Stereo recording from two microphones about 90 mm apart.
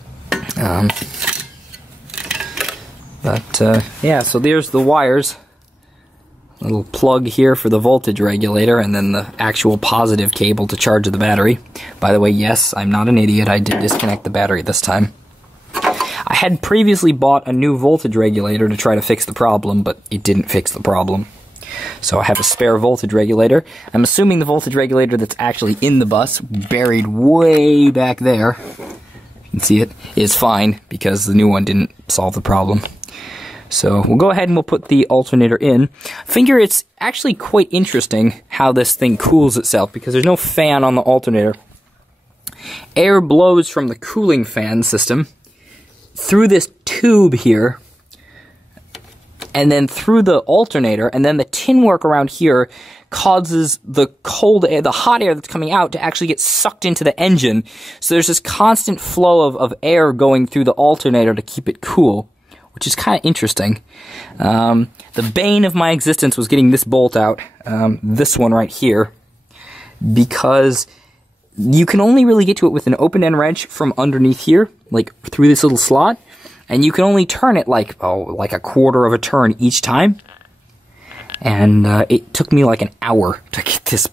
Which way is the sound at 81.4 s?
Centre (ahead or behind).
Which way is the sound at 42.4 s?
Centre (ahead or behind).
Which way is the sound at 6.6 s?
Centre (ahead or behind).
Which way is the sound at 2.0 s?
5° right (ahead or behind).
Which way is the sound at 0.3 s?
Centre (ahead or behind).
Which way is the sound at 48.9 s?
Centre (ahead or behind).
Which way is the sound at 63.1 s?
Centre (ahead or behind).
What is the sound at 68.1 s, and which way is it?
Speech, centre (ahead or behind).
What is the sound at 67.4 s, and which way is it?
Speech, 30° left (ahead or behind).